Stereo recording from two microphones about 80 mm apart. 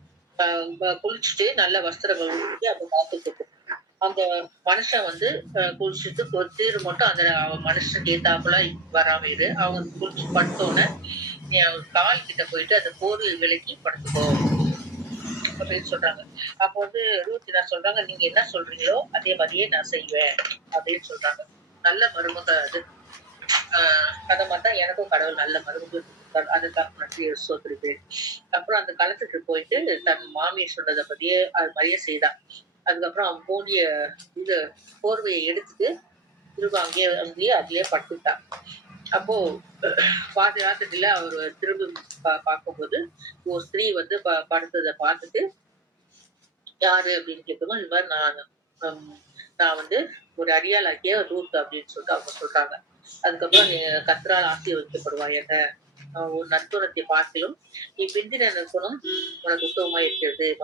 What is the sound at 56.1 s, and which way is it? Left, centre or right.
Speech, right.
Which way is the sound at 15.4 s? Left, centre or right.
Right.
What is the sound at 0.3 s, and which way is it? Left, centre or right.
Speech, right.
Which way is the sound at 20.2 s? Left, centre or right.
Right.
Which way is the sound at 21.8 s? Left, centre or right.
Right.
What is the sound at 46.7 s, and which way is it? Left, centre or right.
A man's voice, right.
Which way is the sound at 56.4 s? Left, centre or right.
Right.